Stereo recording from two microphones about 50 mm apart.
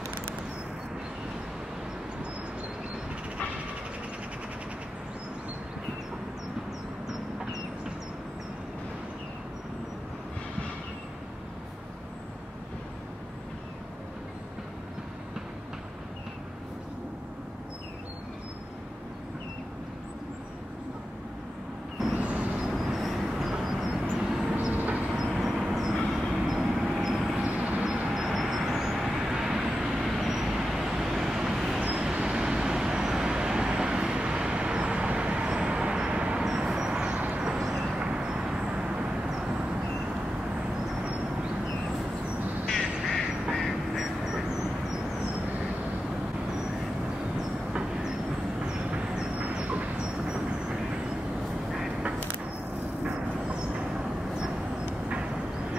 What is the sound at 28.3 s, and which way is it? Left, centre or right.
Vehicle, centre.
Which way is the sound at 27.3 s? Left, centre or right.
Right.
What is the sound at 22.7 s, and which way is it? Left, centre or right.
Vehicle, centre.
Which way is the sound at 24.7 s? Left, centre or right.
Right.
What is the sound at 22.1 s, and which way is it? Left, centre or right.
Vehicle, right.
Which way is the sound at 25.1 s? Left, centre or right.
Centre.